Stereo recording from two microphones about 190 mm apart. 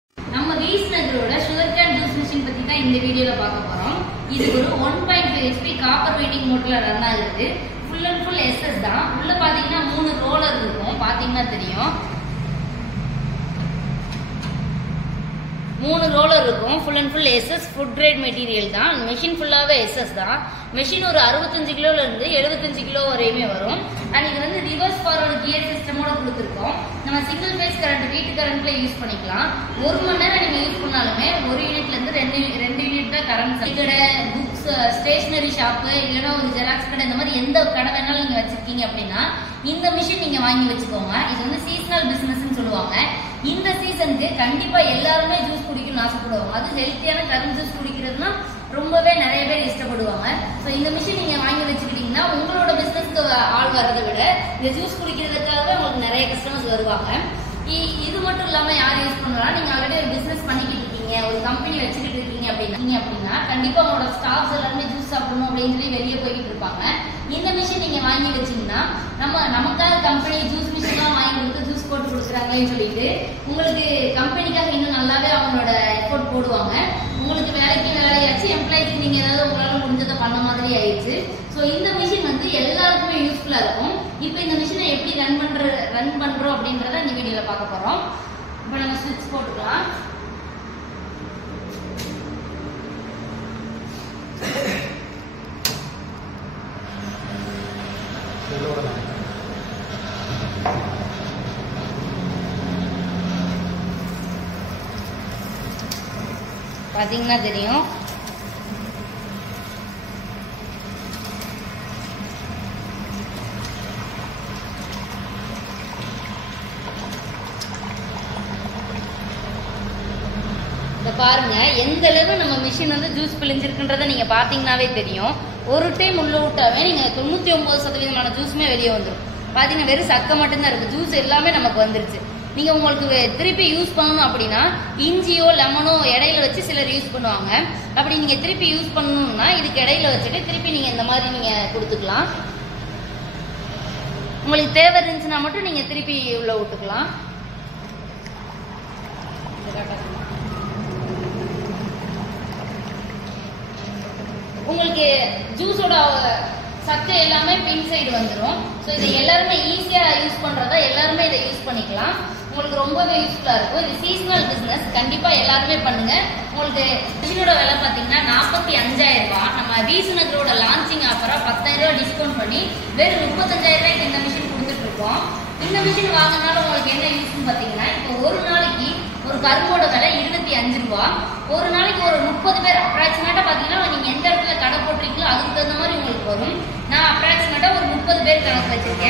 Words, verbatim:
நம்ம வீஸ்ல அக்ரோட sugar cane juice machine பத்தி தான் இந்த வீடியோல பார்க்க போறோம். இது ஒரு one point five H P copper winding மோட்டர்ல run ஆகுது. Full and full S S தான். உள்ள பாத்தீங்கன்னா மூணு ரோலர் இருக்கும். பாத்தீங்கன்னா தெரியும். மூணு ரோலர் இருக்கும். Full and full S S food grade material தான். மெஷின் ஃபுல்லாவே S S தான். மெஷின் ஒரு அறுபத்தஞ்சு கிலோல இருந்து எழுபத்தஞ்சு கிலோ வரையுமே வரும். அண்ட் இது வந்து ரிவர்ஸ் ஃபார்வர்ட் கியர் சிஸ்டமோட கொடுத்துருக்கோம். நம்ம சிங்கிள் பேஸ் கரண்ட் வீட்டு கரண்ட்ல யூஸ் பண்ணிக்கலாம். ஒரு மணி நேரம் நீங்க யூஸ் பண்ணாலுமே ஒரு யூனிட்ல இருந்து ரெண்டு ரெண்டு யூனிட் தான் கரண்ட். கடை, புக்ஸ், ஸ்டேஷனரி ஷாப்பு, இல்லைன்னா ஒரு ஜெராக்ஸ் கடை, இந்த மாதிரி எந்த கடை வேணாலும் நீங்க வச்சிருக்கீங்க அப்படின்னா இந்த மிஷின் நீங்க வாங்கி வச்சுக்கோங்க. இது வந்து சீசனல் பிசினஸ் சொல்லுவாங்க. இந்த சீசனுக்கு கண்டிப்பா எல்லாருமே ஜூஸ் குடிக்கணும்னு ஆசைப்படுவாங்க. அது ஹெல்த்தியான கரும்பு ஜூஸ் குடிக்கிறதுனா ரொம்பவே நிறைய பேர் இஷ்டப்படுவாங்க. ஸோ இந்த மிஷின் நீங்க வாங்கி வச்சுக்கிட்டீங்கன்னா உங்களோட பிசினஸ்க்கு ஆள் வர்றதை விட இந்த ஜூஸ் குடிக்கிறதுக்காகவே உங்களுக்கு நிறைய கஸ்டமர்ஸ் வருவாங்க. இது மட்டும் இல்லாம யார் யூஸ் பண்ணுவாங்க, நீங்க ஆல்ரெடி ஒரு பிசினஸ் பண்ணிக்கிட்டு இருக்கீங்க, ஒரு கம்பெனி வச்சுக்கிட்டு இருக்கீங்க அப்படின்னா அப்படின்னா கண்டிப்பா உங்களோட ஸ்டாஃப்ஸ் எல்லாருமே ஜூஸ் சாப்பிடணும் அப்படின்னு சொல்லி வெளியே போய்கிட்டு இருப்பாங்க. இந்த மிஷின் நீங்க வாங்கி வச்சீங்கன்னா நம்ம நமக்காக கம்பெனி ஜூஸ் மிஷின் எல்லாம் வாங்கி கொடுத்து ஜூஸ் போட்டு கொடுக்குறாங்களேன்னு சொல்லிட்டு உங்களுக்கு கம்பெனிக்காக இன்னும் நல்லாவே அவங்களோட எஃபோர்ட் போடுவாங்க. உங்களுக்கு வேலைக்கு வேலையாச்சு, எம்ப்ளாய்க்கு நீங்க ஏதாவது உங்களால முடிஞ்சதை பண்ண மாதிரி ஆயிடுச்சு. ஸோ இந்த மிஷின் வந்து எல்லாருக்குமே யூஸ்ஃபுல்லா இருக்கும். இப்போ இந்த மிஷினை எப்படி ரன் பண்ற ரன் பண்றோம் அப்படின்றத இந்த வீடியோல பார்க்க போறோம். இப்போ நம்ம ஸ்விட்ச் போட்டுக்கலாம். பாத்தீங்கன்னா தெரியும். பாருங்க எந்த அளவு நம்ம மிஷின் வந்து ஜூஸ் பிழிஞ்சிருக்குன்றத நீங்க பாத்தீங்கன்னாவே தெரியும். ஒரு டைம் உள்ள விட்டாவே நீங்க தொண்ணூத்தி ஒன்பது சதவீதமான ஜூஸுமே வெளியே வந்துடும். பாத்தீங்கன்னா வெறும் சக்க மட்டும்தான் இருக்கு. ஜூஸ் எல்லாமே நமக்கு வந்துருச்சு. நீங்க உங்களுக்கு திருப்பி யூஸ் பண்ணணும் அப்படின்னா இஞ்சியோ லெமனோ இடையில வச்சு சிலர் யூஸ் பண்ணுவாங்க. அப்படி நீங்க திருப்பி யூஸ் பண்ணணும்னா இதுக்கு இடையில வச்சுட்டு திருப்பி நீங்க இந்த மாதிரி நீங்க கொடுத்துக்கலாம். உங்களுக்கு தேவை இருந்துச்சுன்னா மட்டும் நீங்க திருப்பி உள்ள விட்டுக்கலாம். உங்களுக்கு ஜூஸோட சத்து எல்லாமே பின் சைடு வந்துடும். ஸோ இதை எல்லாருமே ஈஸியா யூஸ் பண்றதா எல்லாருமே இதை யூஸ் பண்ணிக்கலாம். உங்களுக்கு ரொம்பவே யூஸ்ஃபுல்லா இருக்கும். இது சீசனல் பிசினஸ், கண்டிப்பா எல்லாருமே பண்ணுங்க. உங்களுக்கு மிஷினோட விலை பாத்தீங்கன்னா நாற்பத்தி அஞ்சாயிரம் ரூபாய். நம்ம வீசனகரோட லான்ச்சிங் ஆஃபரா பத்தாயிரம் ரூபாய் டிஸ்கவுண்ட் பண்ணி வெறும் முப்பத்தஞ்சாயிரம் ரூபாய்க்கு இந்த மிஷின் கொடுத்துட்டு இருக்கோம். இந்த மிஷின் வாங்கினாலும் உங்களுக்கு என்ன யூஸ்ன்னு பாத்தீங்கன்னா இப்போ ஒரு நாளைக்கு ஒரு கரும்போட விலை இருபத்தி அஞ்சு ரூபா. ஒரு நாளைக்கு ஒரு முப்பது பேர் அப்ராக்சிமேட்டா பாத்தீங்கன்னா நீங்க எந்த இடத்துல கடை போட்டிருக்கீங்களோ அதுக்கு தகுந்த மாதிரி உங்களுக்கு வரும். நான் அப்ராக்சிமேட்டா ஒரு முப்பது பேர் கணக்கு வச்சிருக்கேன்.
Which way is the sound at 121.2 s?
25° left (ahead or behind).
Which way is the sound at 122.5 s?
20° left (ahead or behind).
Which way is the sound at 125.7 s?
15° left (ahead or behind).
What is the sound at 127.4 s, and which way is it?
A woman's voice, 40° left (ahead or behind).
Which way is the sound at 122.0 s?
40° left (ahead or behind).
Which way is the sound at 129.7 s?
45° left (ahead or behind).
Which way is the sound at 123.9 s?
Centre (ahead or behind).